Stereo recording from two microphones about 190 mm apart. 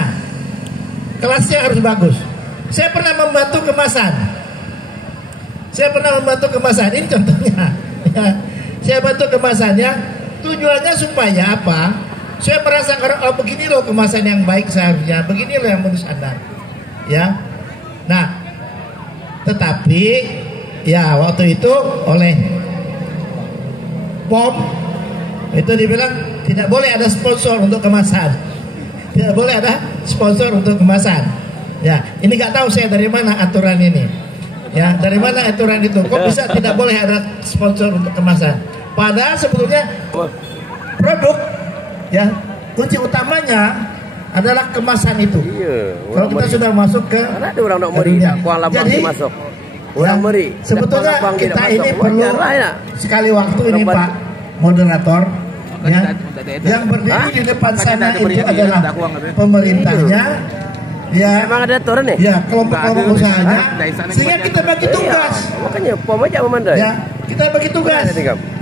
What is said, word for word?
Kelasnya harus bagus. Saya pernah membantu kemasan. Saya pernah membantu kemasan. Ini contohnya. Ya. Saya bantu kemasannya. Tujuannya supaya apa? Saya merasakan, oh begini loh kemasan yang baik seharusnya. Begini loh yang menurut Anda. Ya. Nah, tetapi ya waktu itu oleh P O M itu dibilang tidak boleh ada sponsor untuk kemasan. Tidak boleh ada sponsor untuk kemasan. Ya, ini nggak tahu saya dari mana aturan ini. Ya, dari mana aturan itu? Kok bisa tidak boleh ada sponsor untuk kemasan? Padahal sebetulnya produk, ya, kunci utamanya adalah kemasan itu. Kalau kita sudah masuk ke dunia, jadi ya, sebetulnya kita ini perlu sekali waktu ini Pak moderator. Ya, yang berdiri di depan sana itu adalah pemerintahnya, ya, ya kelompok-kelompok usahanya, sehingga kita bagi tugas, ya, kita bagi tugas.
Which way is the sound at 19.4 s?
25° left (ahead or behind).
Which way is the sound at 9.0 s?
25° left (ahead or behind).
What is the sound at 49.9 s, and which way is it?
A man's voice, 20° right (ahead or behind).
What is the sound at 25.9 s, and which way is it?
A man's voice, 25° left (ahead or behind).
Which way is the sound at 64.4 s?
20° left (ahead or behind).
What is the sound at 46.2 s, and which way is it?
A man's voice, 20° right (ahead or behind).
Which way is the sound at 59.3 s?
20° left (ahead or behind).